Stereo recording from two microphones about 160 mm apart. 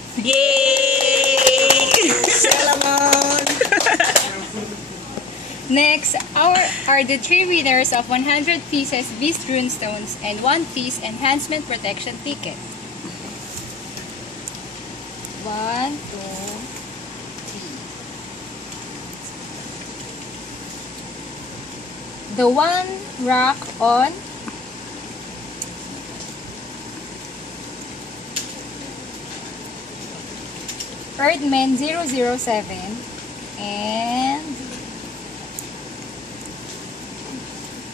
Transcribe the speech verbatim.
Yay! Salamat! Next our, are the three winners of one hundred pieces Beast Runestones and one piece Enhancement Protection ticket. One, two, three. The one rock on Earthman zero zero seven and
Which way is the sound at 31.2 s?
5° left (ahead or behind).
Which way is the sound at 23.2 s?
10° left (ahead or behind).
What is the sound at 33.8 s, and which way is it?
A woman's voice, centre (ahead or behind).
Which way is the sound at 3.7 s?
5° right (ahead or behind).